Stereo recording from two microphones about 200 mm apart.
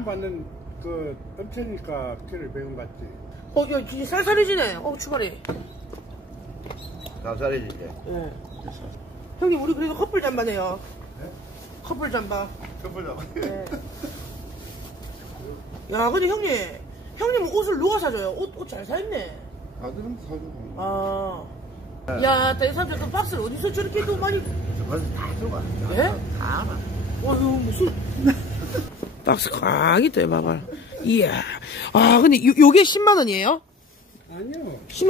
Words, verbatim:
받는 그 엄청니까 키를 백 원 받지. 어, 야, 이제 쌀쌀해지네. 어, 주말에. 쌀쌀해지지. 예. 형님, 우리 그래도 커플 잠바네요. 네? 커플 잠바. 커플 잠바. 네. 야, 근데 형님, 형님 옷을 누가 사줘요? 옷, 옷 잘 사입네. 아들은 사주고. 아. 네. 야, 이 사람들 그 박스를 어디서 저렇게 또 많이. 저것은 다 들어가. 예? 다 알아. 어휴, 무슨. 박스 꽉 있다, 봐봐. 이야. 아, 근데 요, 요게 십만 원이에요? 아니요. 십만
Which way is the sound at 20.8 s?
15° left (ahead or behind).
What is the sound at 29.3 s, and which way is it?
Speech, 55° left (ahead or behind).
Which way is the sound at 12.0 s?
20° left (ahead or behind).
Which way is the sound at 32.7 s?
25° left (ahead or behind).